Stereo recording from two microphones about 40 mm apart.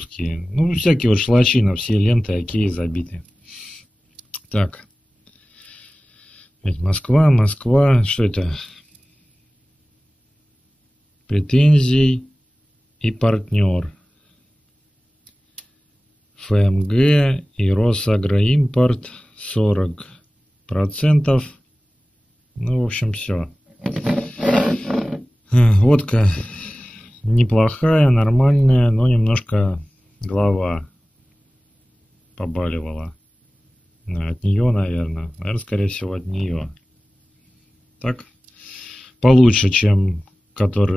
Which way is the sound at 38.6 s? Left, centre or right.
Left.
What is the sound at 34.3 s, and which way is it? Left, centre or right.
Speech, left.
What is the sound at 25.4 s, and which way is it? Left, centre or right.
Speech, left.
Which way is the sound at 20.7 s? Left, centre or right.
Left.